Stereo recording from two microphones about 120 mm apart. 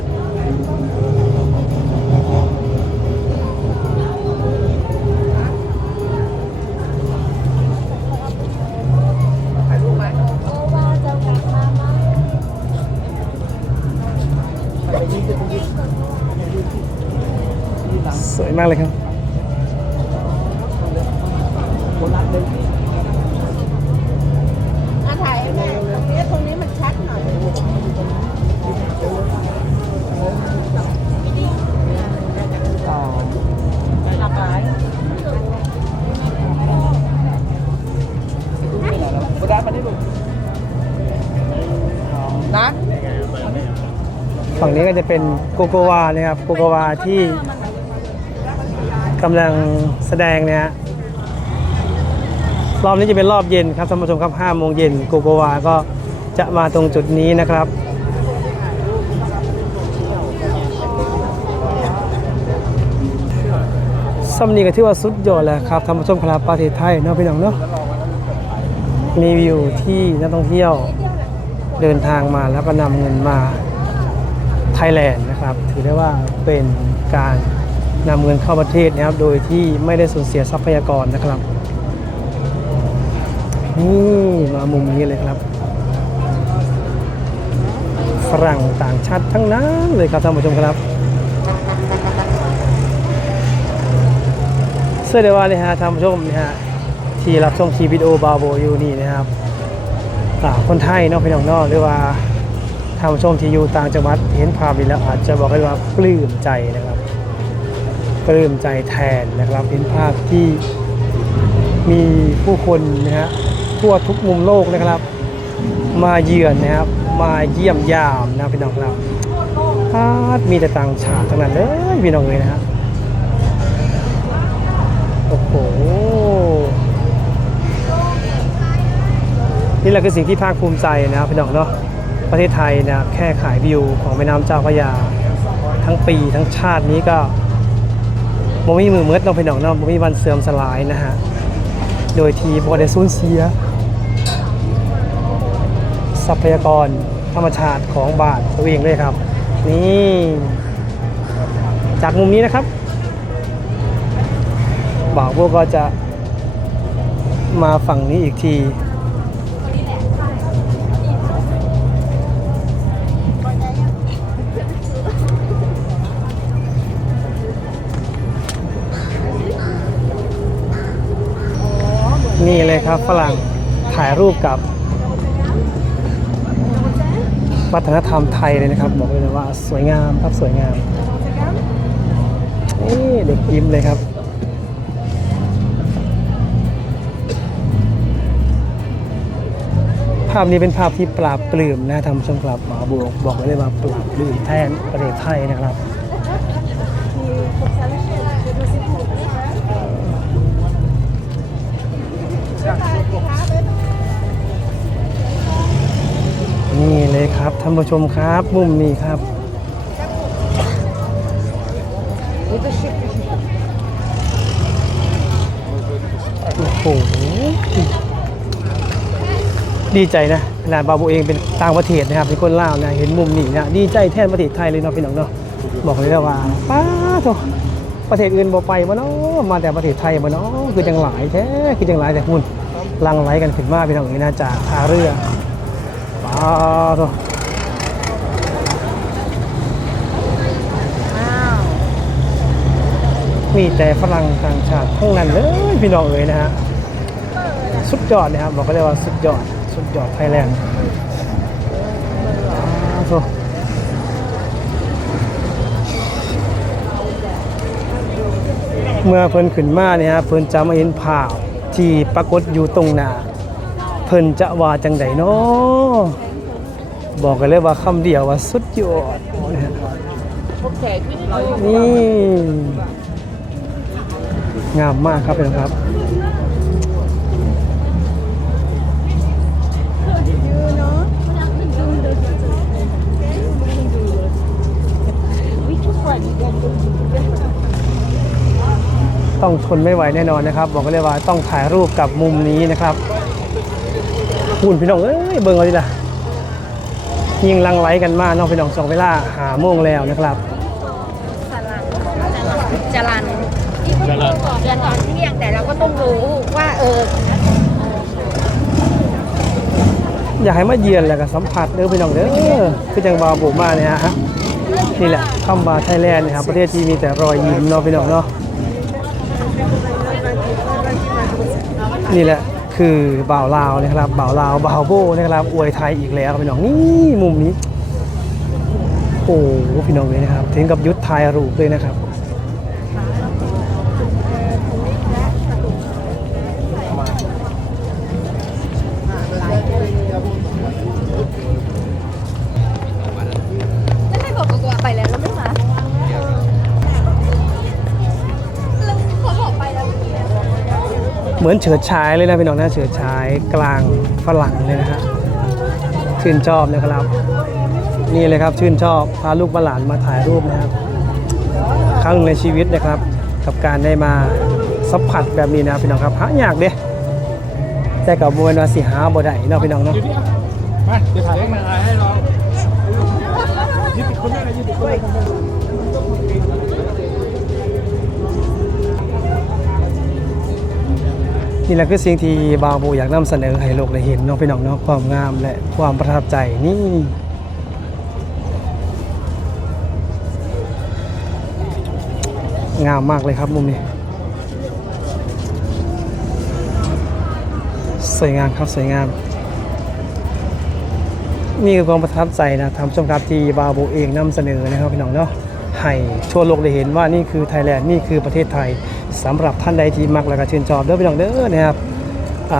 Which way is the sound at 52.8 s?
10° left (ahead or behind).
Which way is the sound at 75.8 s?
30° left (ahead or behind).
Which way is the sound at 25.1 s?
30° left (ahead or behind).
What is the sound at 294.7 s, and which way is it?
Speech, 5° left (ahead or behind).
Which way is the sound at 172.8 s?
10° left (ahead or behind).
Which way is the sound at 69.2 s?
15° left (ahead or behind).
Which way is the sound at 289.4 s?
25° left (ahead or behind).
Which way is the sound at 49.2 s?
15° left (ahead or behind).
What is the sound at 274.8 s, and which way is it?
Speech, 15° left (ahead or behind).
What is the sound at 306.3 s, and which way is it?
Speech, 25° right (ahead or behind).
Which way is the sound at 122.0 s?
10° left (ahead or behind).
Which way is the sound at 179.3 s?
10° left (ahead or behind).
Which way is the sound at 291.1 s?
25° left (ahead or behind).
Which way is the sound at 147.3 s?
15° left (ahead or behind).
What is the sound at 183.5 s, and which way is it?
A man's voice, 5° left (ahead or behind).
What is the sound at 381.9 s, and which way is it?
Speech, centre (ahead or behind).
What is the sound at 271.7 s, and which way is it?
Speech, 10° left (ahead or behind).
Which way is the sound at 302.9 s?
5° left (ahead or behind).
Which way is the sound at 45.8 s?
20° left (ahead or behind).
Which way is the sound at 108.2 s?
15° left (ahead or behind).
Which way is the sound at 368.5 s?
10° right (ahead or behind).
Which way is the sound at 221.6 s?
5° right (ahead or behind).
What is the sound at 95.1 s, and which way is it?
Speech, 15° left (ahead or behind).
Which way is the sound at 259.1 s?
15° right (ahead or behind).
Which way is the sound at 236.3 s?
15° left (ahead or behind).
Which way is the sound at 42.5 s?
50° right (ahead or behind).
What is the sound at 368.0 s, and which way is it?
Speech, 20° right (ahead or behind).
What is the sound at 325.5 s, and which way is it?
Speech, centre (ahead or behind).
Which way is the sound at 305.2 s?
5° right (ahead or behind).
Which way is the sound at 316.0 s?
15° left (ahead or behind).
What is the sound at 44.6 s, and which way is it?
Speech, 25° left (ahead or behind).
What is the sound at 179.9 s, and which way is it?
Speech, 25° left (ahead or behind).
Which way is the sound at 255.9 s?
30° left (ahead or behind).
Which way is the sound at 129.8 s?
10° left (ahead or behind).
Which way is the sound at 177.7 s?
Centre (ahead or behind).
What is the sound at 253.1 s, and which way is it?
Speech, 10° left (ahead or behind).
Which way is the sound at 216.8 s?
55° left (ahead or behind).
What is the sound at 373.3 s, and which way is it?
Music, 35° left (ahead or behind).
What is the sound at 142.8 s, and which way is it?
Speech, 20° right (ahead or behind).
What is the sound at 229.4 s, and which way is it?
Speech, 25° left (ahead or behind).